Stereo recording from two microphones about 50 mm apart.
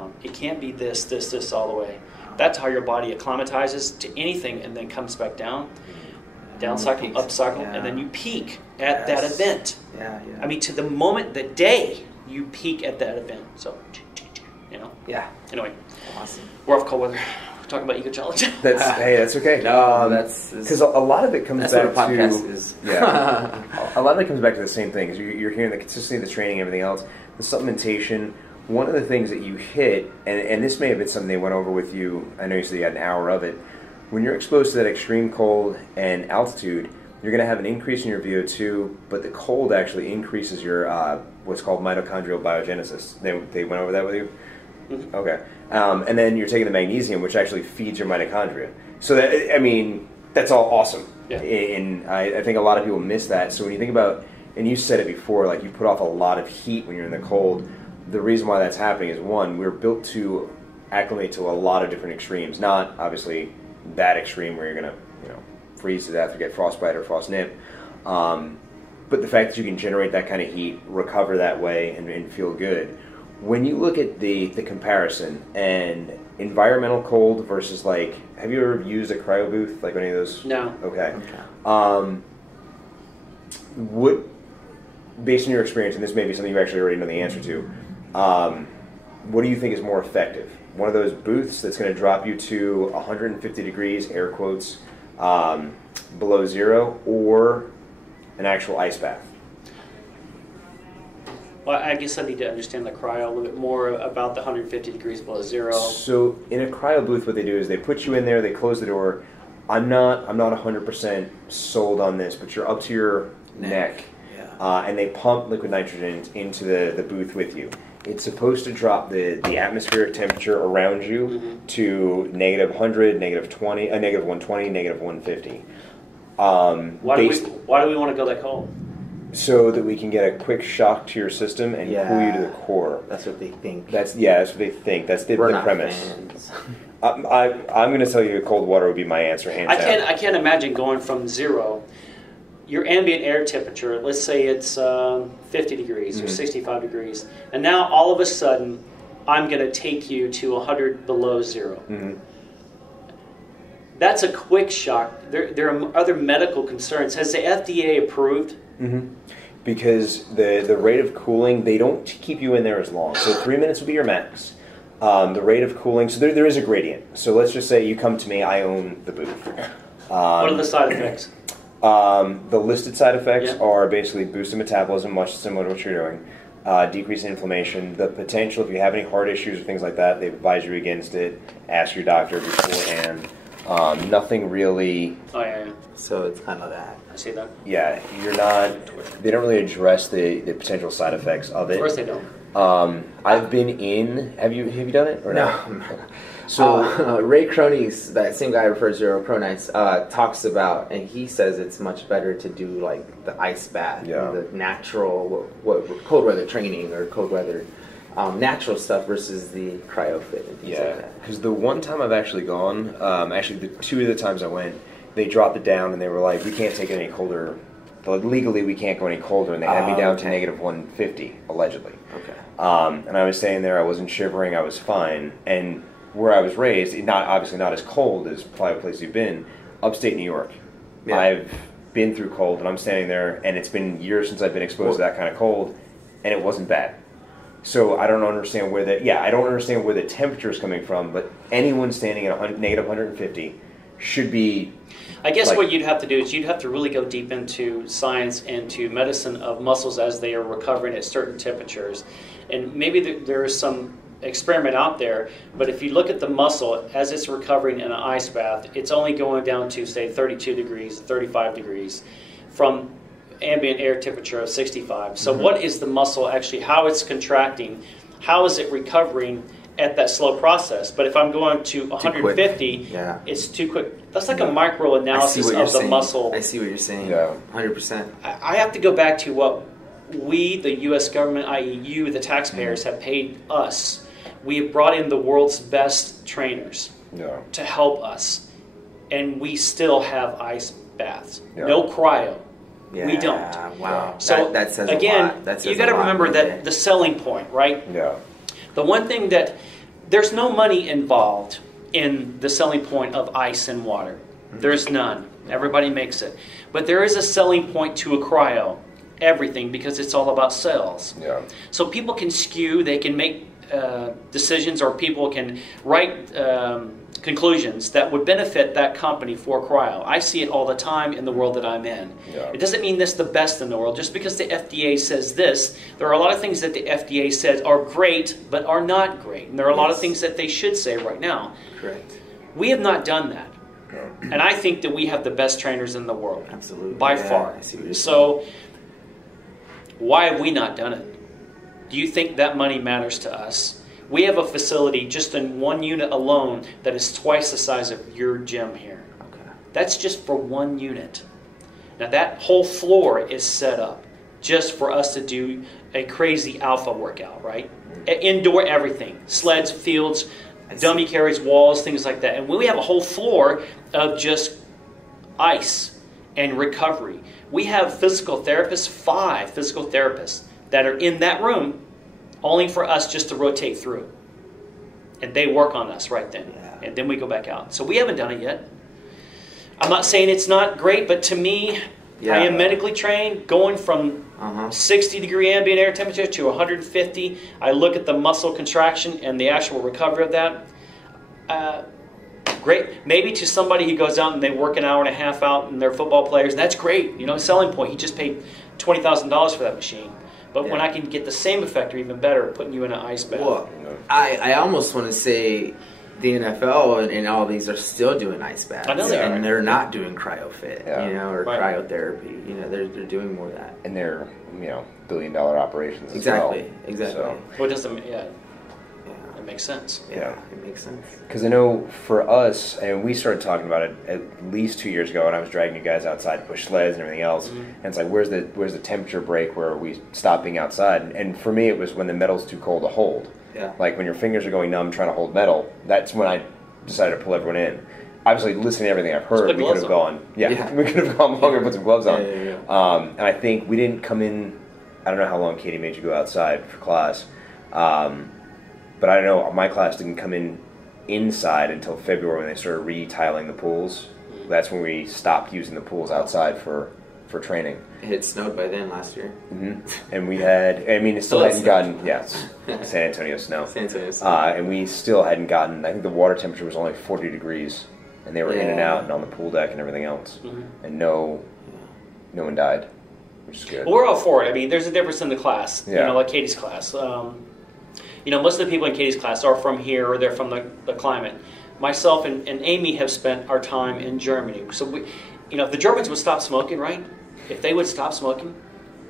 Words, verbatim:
It can't be this, this, this all the way. That's how your body acclimatizes to anything and then comes back down. Down cycle, up cycle, yeah. and then you peak at yes. that event. Yeah, yeah. I mean, to the moment, the day you peak at that event. So, you know. Yeah. Anyway. Awesome. We're off cold weather. We're talking about ego challenge. That's hey, that's okay. No, that's because a lot of it comes that's back what a podcast to is. Yeah. A lot of it comes back to the same thing. You're, you're hearing the consistency of the training, everything else, the supplementation. One of the things that you hit, and and this may have been something they went over with you. I know you said you had an hour of it. When you're exposed to that extreme cold and altitude, you're going to have an increase in your V O two, but the cold actually increases your uh, what's called mitochondrial biogenesis. They, they went over that with you? Mm-hmm. Okay. Um, and then you're taking the magnesium, which actually feeds your mitochondria. So, that, I mean, that's all awesome. Yeah. And I, I think a lot of people miss that. So when you think about, and you said it before, like you put off a lot of heat when you're in the cold. The reason why that's happening is, one, we're built to acclimate to a lot of different extremes, not obviously that extreme where you're going to, you know, freeze to death or get frostbite or frost nip. Um, but the fact that you can generate that kind of heat, recover that way, and, and feel good. When you look at the, the comparison and environmental cold versus, like, have you ever used a cryo booth, like any of those? No. Okay. okay. Um, what, based on your experience, and this may be something you actually already know the answer to, um, what do you think is more effective? One of those booths that's going to drop you to one hundred fifty degrees, air quotes, um, below zero, or an actual ice bath? Well, I guess I need to understand the cryo a little bit more about the one hundred fifty degrees below zero. So in a cryo booth, what they do is they put you in there, they close the door. I'm not, I'm not one hundred percent sold on this, but you're up to your neck, neck yeah. uh, and they pump liquid nitrogen into the, the booth with you. It's supposed to drop the, the atmospheric temperature around you mm-hmm. to negative one hundred, negative twenty, uh, negative one twenty, negative one fifty. Um, why, do we, why do we want to go that cold? So that we can get a quick shock to your system and yeah. cool you to the core. That's what they think. That's yeah, that's what they think. That's the, the premise. I, I, I'm going to tell you cold water would be my answer, hands I down. Can't, I can't imagine going from zero. Your ambient air temperature, let's say it's um, fifty degrees mm-hmm. or sixty-five degrees, and now all of a sudden, I'm going to take you to one hundred below zero. Mm-hmm. That's a quick shock. There, there are other medical concerns. Has the F D A approved? Mm-hmm. Because the, the rate of cooling, they don't keep you in there as long. So three minutes will be your max. Um, the rate of cooling, so there, there is a gradient. So let's just say you come to me, I own the booth. Um, what are the side effects? Um, the listed side effects yeah. are basically boosted metabolism, much similar to what you're doing, uh, decrease in inflammation, the potential, if you have any heart issues or things like that, they advise you against it, ask your doctor beforehand. Um, nothing really... Oh, yeah, yeah. So it's kind of that. I see that. Yeah, you're not... They don't really address the, the potential side effects of it. Of course they don't. Um, I've been in... Have you have you done it? Or no. no? So uh, Ray Cronies, that same guy refers to Cronites, uh, talks about, and he says it's much better to do like the ice bath, yeah. the natural, what, what cold weather training or cold weather um, natural stuff versus the cryo fit. And things yeah, because like the one time I've actually gone, um, actually the two of the times I went, they dropped it down and they were like, we can't take it any colder. Like, legally, we can't go any colder, and they had oh, me down okay. to negative one fifty allegedly. Okay. Um, and I was staying there. I wasn't shivering. I was fine, and where I was raised, not obviously not as cold as probably the place you've been, upstate New York. Yeah. I've been through cold, and I'm standing there, and it's been years since I've been exposed well, to that kind of cold, and it wasn't bad. So I don't understand where the yeah I don't understand where the temperature is coming from, but anyone standing at negative one hundred fifty should be. I guess like, what you'd have to do is you'd have to really go deep into science and to medicine of muscles as they are recovering at certain temperatures, and maybe there, there is some experiment out there, but if you look at the muscle as it's recovering in an ice bath, it's only going down to say thirty-two degrees, thirty-five degrees. from ambient air temperature of sixty-five. So mm-hmm. what is the muscle actually, how it's contracting, how is it recovering at that slow process? But if I'm going to one hundred fifty, yeah. it's too quick. That's like yeah. a micro analysis of the saying. muscle. I see what you're saying. Yeah, one hundred percent. I have to go back to what we, the U S government, that is you, the taxpayers, mm-hmm. have paid us. We have brought in the world's best trainers yeah. to help us, and we still have ice baths. Yeah. No cryo. Yeah, we don't. Wow. So that, that says again, a lot. That says you got to remember that day. the selling point, right? Yeah. The one thing that there's no money involved in the selling point of ice and water. Mm-hmm. There's none. Everybody makes it. But there is a selling point to a cryo, everything, because it's all about sales. Yeah. So people can skew, they can make uh, decisions, or people can write um, conclusions that would benefit that company for cryo. I see it all the time in the world that I'm in. Yeah. It doesn't mean this is the best in the world. Just because the F D A says this, there are a lot of things that the F D A says are great, but are not great. And there are a yes. lot of things that they should say right now. Correct. We have not done that. No. And I think that we have the best trainers in the world. Absolutely. By yeah, far. I see what you're so, saying. Why have we not done it? Do you think that money matters to us? We have a facility just in one unit alone that is twice the size of your gym here. Okay. That's just for one unit. Now that whole floor is set up just for us to do a crazy alpha workout, right? Mm-hmm. Indoor everything. Sleds, fields, dummy carries, walls, things like that. And we have a whole floor of just ice and recovery. We have physical therapists, five physical therapists that are in that room only for us just to rotate through. And they work on us right then. Yeah. And then we go back out. So we haven't done it yet. I'm not saying it's not great, but to me, yeah. I am medically trained. Going from uh-huh. sixty degree ambient air temperature to one hundred fifty, I look at the muscle contraction and the actual recovery of that. Uh, great. Maybe to somebody who goes out and they work an hour and a half out and they're football players, that's great. You know, selling point. He just paid twenty thousand dollars for that machine. But yeah. when I can get the same effect or even better, putting you in an ice bath. Well, I, I almost want to say the N F L and, and all these are still doing ice baths. I know they and are. they're not doing cryofit, yeah. you know, or right. cryotherapy. You know, they're they're doing more of that. And they're, you know, billion dollar operations as exactly, well. Exactly, so. Well, it doesn't, yeah. yeah. It makes sense. Yeah, yeah. It makes sense. Because I know for us, and we started talking about it at least two years ago, and I was dragging you guys outside to push sleds and everything else. Mm-hmm. And it's like, where's the where's the temperature break where we stop being outside? And for me, it was when the metal's too cold to hold. Yeah. Like when your fingers are going numb trying to hold metal, that's when I decided to pull everyone in. Obviously, listening to everything I've heard, we could have gone, yeah, yeah, we could have gone longer and put some gloves on. Yeah, yeah, yeah. Um, and I think we didn't come in, I don't know how long Katie made you go outside for class, um, but I don't know, my class didn't come in inside until February when they started re-tiling the pools. That's when we stopped using the pools outside for, for training. It had snowed by then last year. Mm-hmm. And we had, I mean, it still, still hadn't gotten, yes, yeah, San Antonio snow. San Antonio snow. Uh, and we still hadn't gotten, I think the water temperature was only forty degrees. And they were yeah. in and out and on the pool deck and everything else. Mm-hmm. And no no one died, which is good. Well, we're all for it. I mean, there's a difference in the class, yeah. you know, like Katie's class. Um, you know, most of the people in Katie's class are from here or they're from the, the climate. Myself and, and Amy have spent our time in Germany. So, we, you know, if the Germans would stop smoking, right? If they would stop smoking,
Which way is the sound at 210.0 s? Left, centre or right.
Centre.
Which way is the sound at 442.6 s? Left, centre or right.
Left.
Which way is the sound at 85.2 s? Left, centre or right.
Left.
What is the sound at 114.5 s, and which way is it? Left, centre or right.
Speech, left.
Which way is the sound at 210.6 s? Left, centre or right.
Left.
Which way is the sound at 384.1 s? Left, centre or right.
Right.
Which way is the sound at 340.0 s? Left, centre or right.
Centre.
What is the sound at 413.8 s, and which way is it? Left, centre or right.
Speech, left.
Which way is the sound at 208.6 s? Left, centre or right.
Right.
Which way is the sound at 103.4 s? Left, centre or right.
Left.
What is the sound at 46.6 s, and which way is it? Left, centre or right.
Speech, left.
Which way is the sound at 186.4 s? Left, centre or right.
Right.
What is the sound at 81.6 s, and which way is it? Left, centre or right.
Speech, left.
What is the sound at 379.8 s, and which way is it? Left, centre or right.
Speech, centre.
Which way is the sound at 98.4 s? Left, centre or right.
Left.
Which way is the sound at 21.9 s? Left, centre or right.
Right.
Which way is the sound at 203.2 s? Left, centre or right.
Right.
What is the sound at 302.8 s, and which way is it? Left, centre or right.
Speech, centre.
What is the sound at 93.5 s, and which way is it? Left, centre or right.
Speech, left.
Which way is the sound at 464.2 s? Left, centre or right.
Left.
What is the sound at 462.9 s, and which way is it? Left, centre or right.
Speech, left.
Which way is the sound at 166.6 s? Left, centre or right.
Centre.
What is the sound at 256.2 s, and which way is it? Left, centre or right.
Speech, centre.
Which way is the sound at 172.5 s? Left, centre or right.
Left.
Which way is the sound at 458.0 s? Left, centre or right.
Right.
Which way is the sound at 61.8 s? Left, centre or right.
Left.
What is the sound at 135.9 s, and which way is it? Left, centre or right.
Speech, right.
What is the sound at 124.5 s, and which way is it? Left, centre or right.
Speech, centre.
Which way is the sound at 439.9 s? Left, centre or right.
Left.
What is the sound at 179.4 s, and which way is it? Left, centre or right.
Speech, left.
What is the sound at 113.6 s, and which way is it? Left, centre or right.
Speech, right.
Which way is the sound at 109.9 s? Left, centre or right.
Left.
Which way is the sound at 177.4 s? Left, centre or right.
Centre.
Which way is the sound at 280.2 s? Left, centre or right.
Centre.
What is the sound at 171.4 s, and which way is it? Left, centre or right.
Tick, left.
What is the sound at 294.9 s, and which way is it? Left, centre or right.
Speech, centre.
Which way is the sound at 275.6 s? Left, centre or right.
Right.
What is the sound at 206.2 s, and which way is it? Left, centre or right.
Speech, right.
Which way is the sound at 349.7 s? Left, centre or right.
Centre.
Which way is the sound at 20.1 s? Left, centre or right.
Right.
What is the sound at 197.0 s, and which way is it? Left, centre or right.
Speech, centre.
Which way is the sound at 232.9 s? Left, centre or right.
Left.